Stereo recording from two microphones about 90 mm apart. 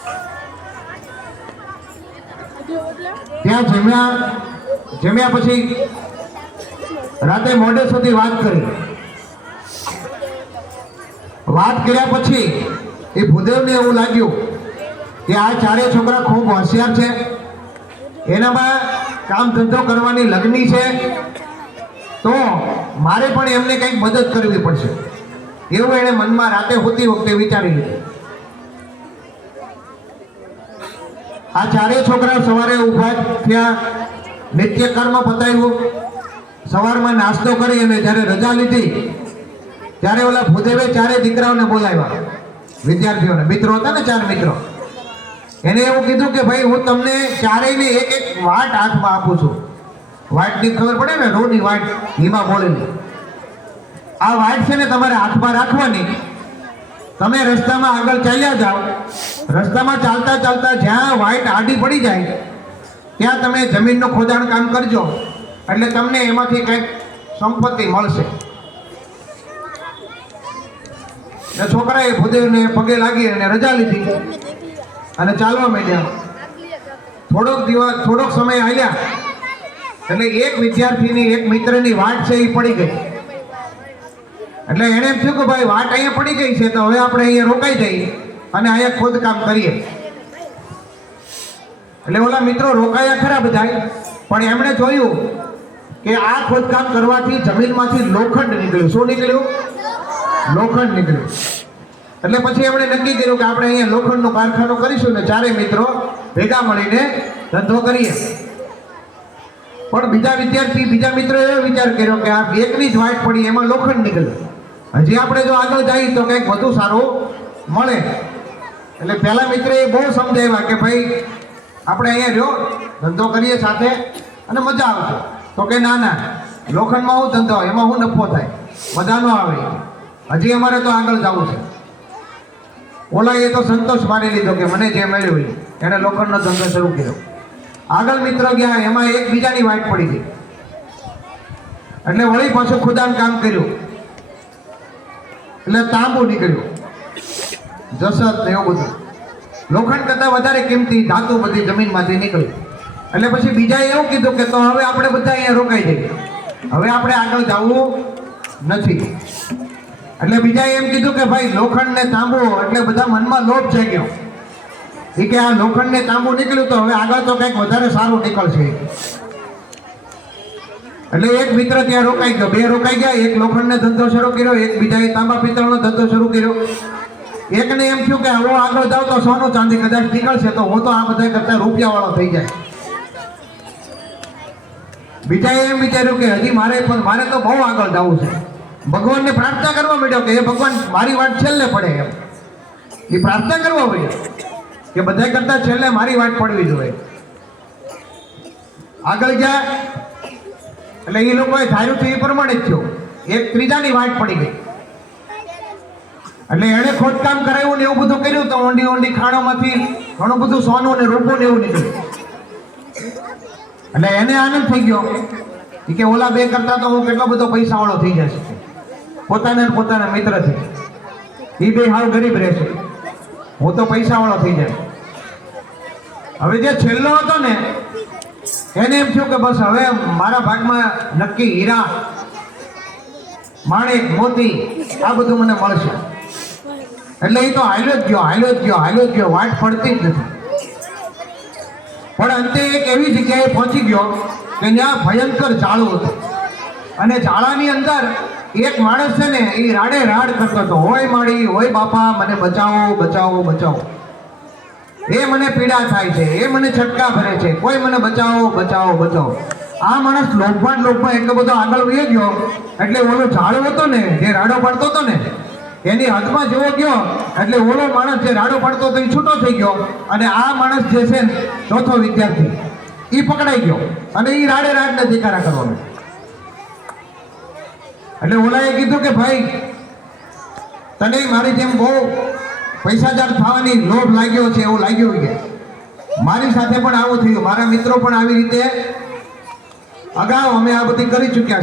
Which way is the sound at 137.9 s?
15° left (ahead or behind).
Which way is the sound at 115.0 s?
15° left (ahead or behind).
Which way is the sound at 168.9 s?
25° left (ahead or behind).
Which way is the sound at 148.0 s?
10° left (ahead or behind).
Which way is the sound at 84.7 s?
15° left (ahead or behind).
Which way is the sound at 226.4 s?
15° left (ahead or behind).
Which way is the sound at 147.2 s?
30° left (ahead or behind).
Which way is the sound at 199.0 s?
15° left (ahead or behind).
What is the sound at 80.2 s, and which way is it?
A man's voice, 10° left (ahead or behind).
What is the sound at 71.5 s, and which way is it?
A man's voice, 20° left (ahead or behind).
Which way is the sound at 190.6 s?
25° left (ahead or behind).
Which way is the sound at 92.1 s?
15° left (ahead or behind).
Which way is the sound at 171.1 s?
20° left (ahead or behind).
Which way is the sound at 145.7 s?
15° left (ahead or behind).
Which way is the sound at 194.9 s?
15° left (ahead or behind).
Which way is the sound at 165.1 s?
30° left (ahead or behind).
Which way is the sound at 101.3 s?
25° left (ahead or behind).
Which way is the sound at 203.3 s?
15° left (ahead or behind).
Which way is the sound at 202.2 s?
15° left (ahead or behind).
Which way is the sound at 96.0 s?
20° left (ahead or behind).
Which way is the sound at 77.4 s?
15° left (ahead or behind).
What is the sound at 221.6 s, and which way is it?
A man's voice, 20° left (ahead or behind).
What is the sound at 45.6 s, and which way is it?
A man's voice, 20° left (ahead or behind).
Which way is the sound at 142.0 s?
15° left (ahead or behind).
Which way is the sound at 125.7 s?
15° left (ahead or behind).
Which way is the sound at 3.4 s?
20° left (ahead or behind).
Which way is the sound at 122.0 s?
15° left (ahead or behind).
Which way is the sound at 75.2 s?
15° left (ahead or behind).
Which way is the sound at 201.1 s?
15° left (ahead or behind).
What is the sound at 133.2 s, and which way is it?
A man's voice, 15° left (ahead or behind).